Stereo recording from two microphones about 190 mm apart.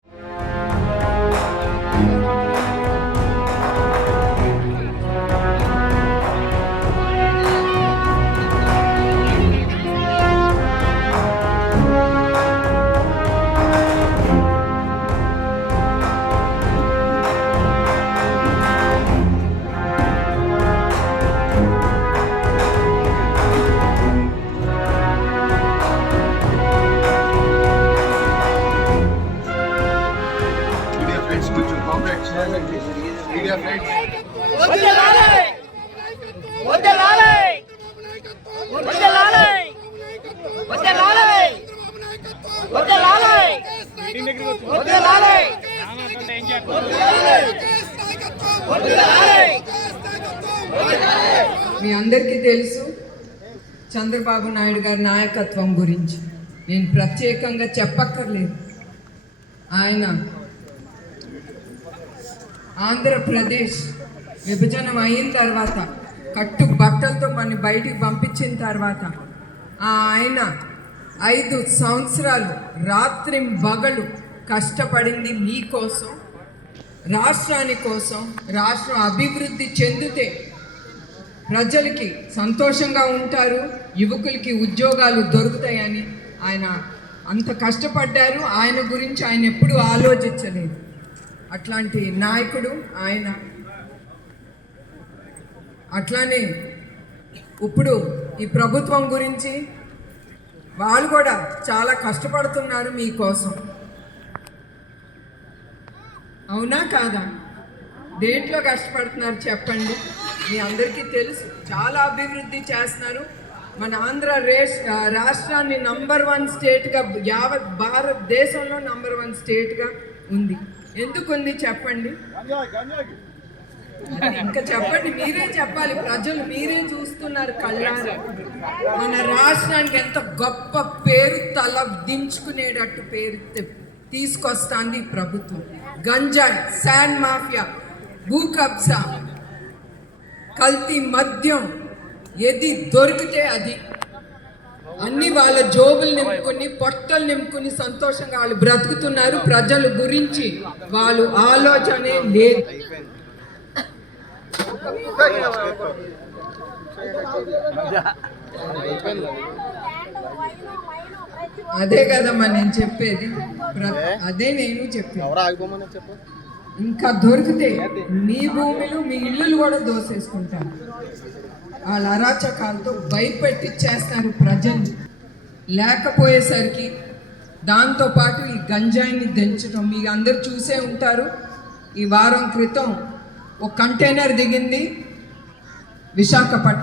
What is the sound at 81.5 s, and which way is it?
A man's voice, 35° left (ahead or behind).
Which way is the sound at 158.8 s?
45° left (ahead or behind).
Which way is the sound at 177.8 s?
35° left (ahead or behind).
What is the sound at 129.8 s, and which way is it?
A man's voice, 25° left (ahead or behind).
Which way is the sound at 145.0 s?
35° left (ahead or behind).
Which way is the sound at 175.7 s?
35° left (ahead or behind).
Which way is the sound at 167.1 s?
40° left (ahead or behind).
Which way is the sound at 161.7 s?
45° left (ahead or behind).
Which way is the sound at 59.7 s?
30° left (ahead or behind).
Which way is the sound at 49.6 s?
45° right (ahead or behind).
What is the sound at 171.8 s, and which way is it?
A man's voice, 35° left (ahead or behind).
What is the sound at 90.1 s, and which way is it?
A woman's voice, 15° left (ahead or behind).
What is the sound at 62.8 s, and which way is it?
A man's voice, 35° left (ahead or behind).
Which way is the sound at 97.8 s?
15° left (ahead or behind).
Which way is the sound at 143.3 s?
30° left (ahead or behind).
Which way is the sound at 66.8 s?
20° left (ahead or behind).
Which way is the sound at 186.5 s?
35° left (ahead or behind).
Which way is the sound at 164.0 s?
50° left (ahead or behind).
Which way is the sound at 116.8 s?
40° left (ahead or behind).